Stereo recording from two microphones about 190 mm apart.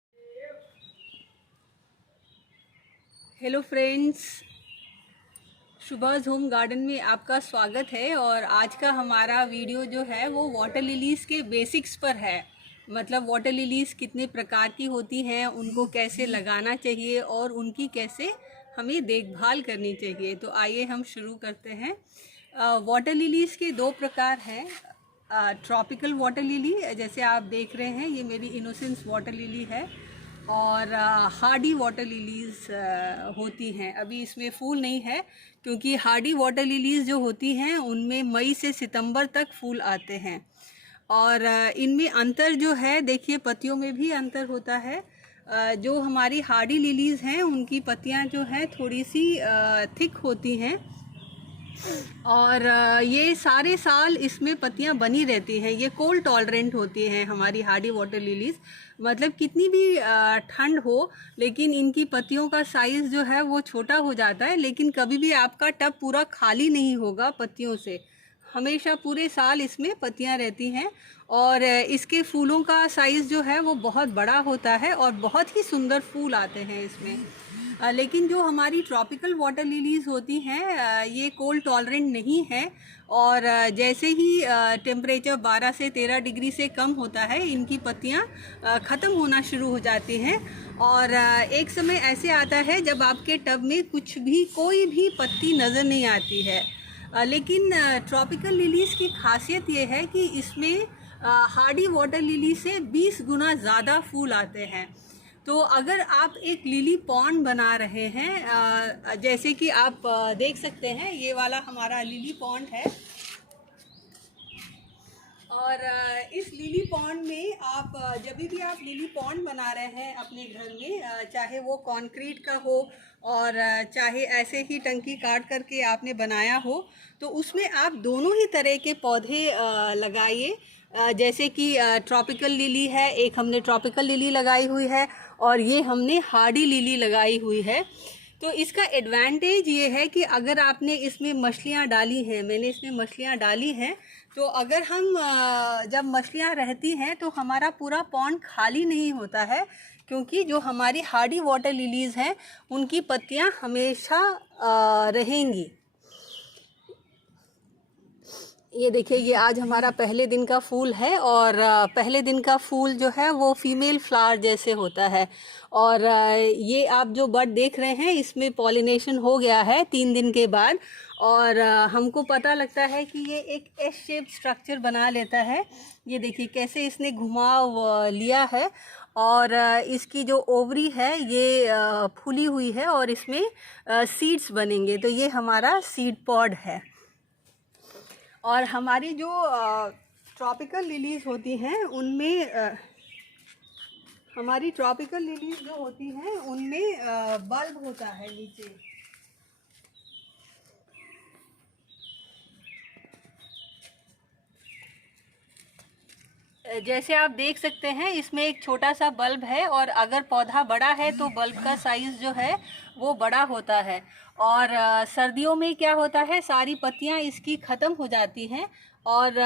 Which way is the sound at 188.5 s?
5° left (ahead or behind).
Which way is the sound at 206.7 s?
25° right (ahead or behind).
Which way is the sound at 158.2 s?
20° left (ahead or behind).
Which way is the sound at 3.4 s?
60° left (ahead or behind).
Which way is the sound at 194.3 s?
40° left (ahead or behind).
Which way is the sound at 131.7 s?
50° left (ahead or behind).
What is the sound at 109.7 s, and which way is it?
A woman's voice, 45° left (ahead or behind).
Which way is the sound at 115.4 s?
60° left (ahead or behind).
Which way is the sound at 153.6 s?
10° left (ahead or behind).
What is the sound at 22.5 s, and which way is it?
Speech, 60° left (ahead or behind).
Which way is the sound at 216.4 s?
35° right (ahead or behind).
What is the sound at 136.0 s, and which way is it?
A woman's voice, 40° left (ahead or behind).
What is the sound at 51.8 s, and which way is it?
Speech, 60° left (ahead or behind).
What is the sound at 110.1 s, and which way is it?
A woman's voice, 30° left (ahead or behind).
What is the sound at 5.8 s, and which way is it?
Speech, 60° left (ahead or behind).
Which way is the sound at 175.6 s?
40° left (ahead or behind).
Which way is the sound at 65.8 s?
50° left (ahead or behind).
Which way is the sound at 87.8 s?
65° left (ahead or behind).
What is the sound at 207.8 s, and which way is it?
A woman's voice, centre (ahead or behind).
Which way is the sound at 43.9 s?
65° left (ahead or behind).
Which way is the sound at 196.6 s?
45° right (ahead or behind).